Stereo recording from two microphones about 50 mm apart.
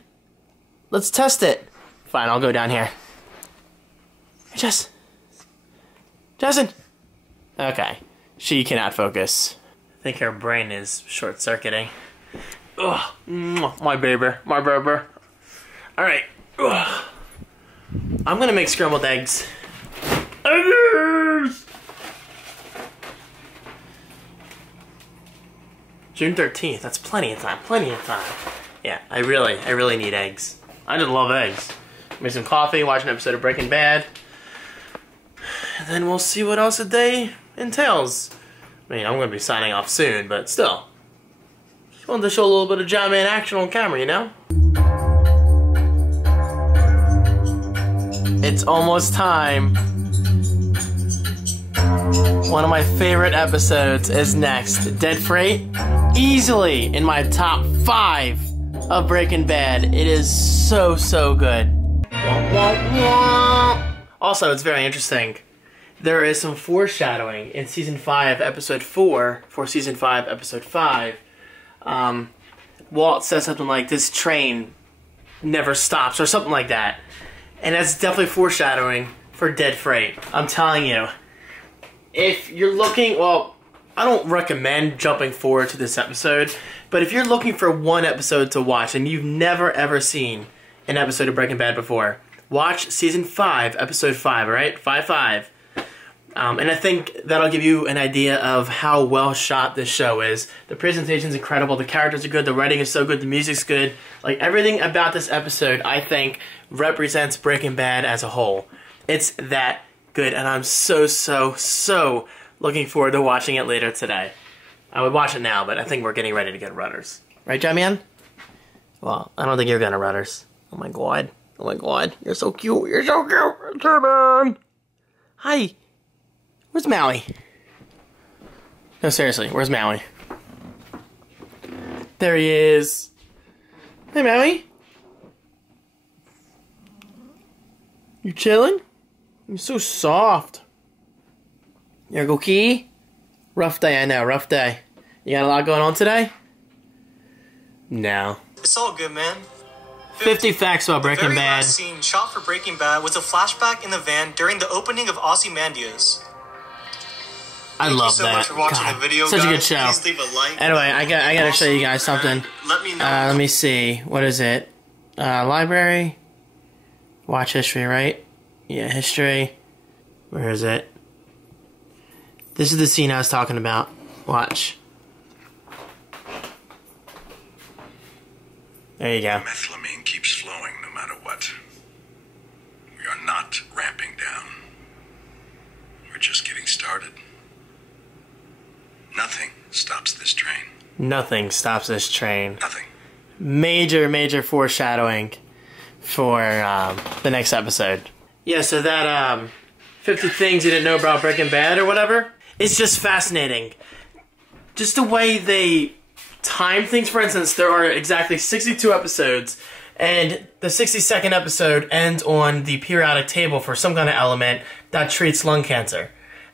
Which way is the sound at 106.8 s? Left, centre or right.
Centre.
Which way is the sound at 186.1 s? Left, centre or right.
Centre.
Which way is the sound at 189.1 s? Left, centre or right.
Centre.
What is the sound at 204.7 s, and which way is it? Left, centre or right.
Speech, centre.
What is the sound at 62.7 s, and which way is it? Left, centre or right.
Music, centre.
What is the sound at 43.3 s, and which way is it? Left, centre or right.
Speech, centre.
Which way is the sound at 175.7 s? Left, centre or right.
Centre.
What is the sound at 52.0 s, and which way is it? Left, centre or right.
Speech, centre.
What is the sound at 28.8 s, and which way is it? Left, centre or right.
Speech, centre.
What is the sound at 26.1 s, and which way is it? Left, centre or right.
Speech, centre.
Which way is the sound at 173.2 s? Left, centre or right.
Centre.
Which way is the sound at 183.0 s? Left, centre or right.
Centre.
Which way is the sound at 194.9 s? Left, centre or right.
Centre.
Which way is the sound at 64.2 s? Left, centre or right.
Centre.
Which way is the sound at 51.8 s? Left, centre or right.
Centre.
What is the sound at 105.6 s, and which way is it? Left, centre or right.
Speech, right.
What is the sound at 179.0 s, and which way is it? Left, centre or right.
A man's voice, centre.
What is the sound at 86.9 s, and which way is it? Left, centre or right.
Speech, centre.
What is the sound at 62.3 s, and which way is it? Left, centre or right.
Music, centre.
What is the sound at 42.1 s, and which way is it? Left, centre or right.
Speech, centre.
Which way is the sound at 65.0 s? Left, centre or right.
Centre.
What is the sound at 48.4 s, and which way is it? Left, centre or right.
Speech, centre.